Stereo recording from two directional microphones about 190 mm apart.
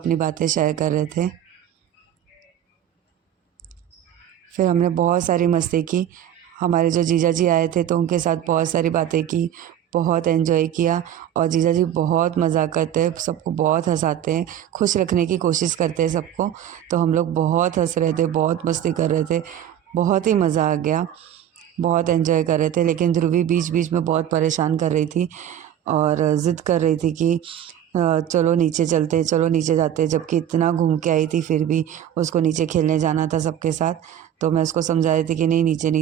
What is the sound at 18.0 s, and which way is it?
A woman's voice, 45° right (ahead or behind).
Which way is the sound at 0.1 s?
45° right (ahead or behind).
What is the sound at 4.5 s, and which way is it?
Speech, 45° right (ahead or behind).